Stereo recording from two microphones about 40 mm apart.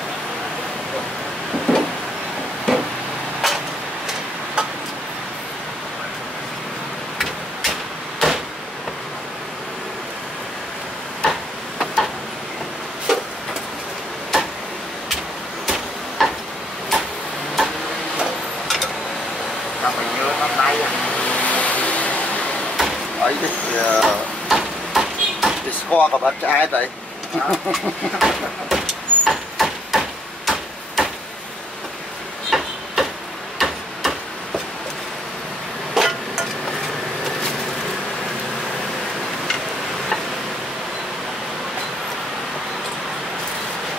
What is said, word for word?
Mình nhớ năm nay ấy thì thì score của bác trai đấy.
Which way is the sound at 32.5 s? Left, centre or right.
Centre.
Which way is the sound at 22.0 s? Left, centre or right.
Left.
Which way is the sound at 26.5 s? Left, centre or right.
Left.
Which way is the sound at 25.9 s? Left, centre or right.
Left.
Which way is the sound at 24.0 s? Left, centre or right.
Centre.